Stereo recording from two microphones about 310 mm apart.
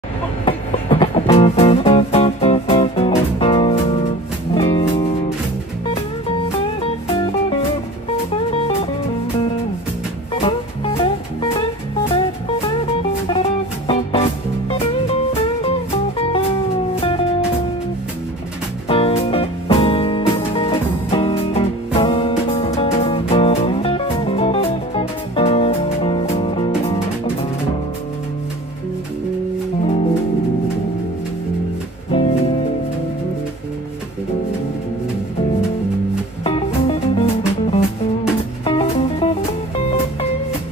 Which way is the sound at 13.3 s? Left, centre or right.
Centre.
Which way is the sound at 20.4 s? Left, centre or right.
Centre.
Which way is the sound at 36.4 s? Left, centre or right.
Centre.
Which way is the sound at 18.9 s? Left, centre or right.
Centre.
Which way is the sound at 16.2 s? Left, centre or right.
Centre.